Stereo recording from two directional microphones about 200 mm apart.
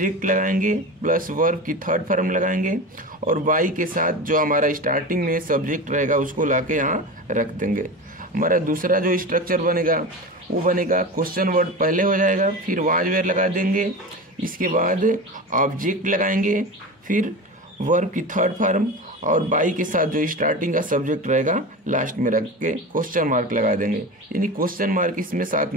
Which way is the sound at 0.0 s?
40° right (ahead or behind).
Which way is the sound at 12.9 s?
45° right (ahead or behind).